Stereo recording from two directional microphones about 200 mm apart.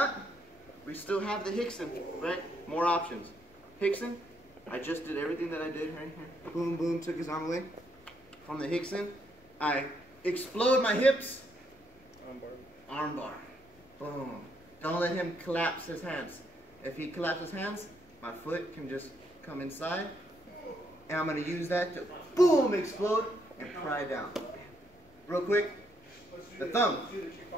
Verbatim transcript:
We still have the Hickson, right? More options. Hickson, I just did everything that I did right here. Boom, boom, took his arm away. From the Hickson, I explode my hips. Armbar. Armbar. Boom. Don't let him collapse his hands. If he collapses his hands, my foot can just come inside. And I'm going to use that to, boom, explode and pry down. Real quick, the thumb.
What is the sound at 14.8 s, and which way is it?
Speech, 10° left (ahead or behind).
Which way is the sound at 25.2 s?
10° left (ahead or behind).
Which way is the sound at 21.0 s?
10° left (ahead or behind).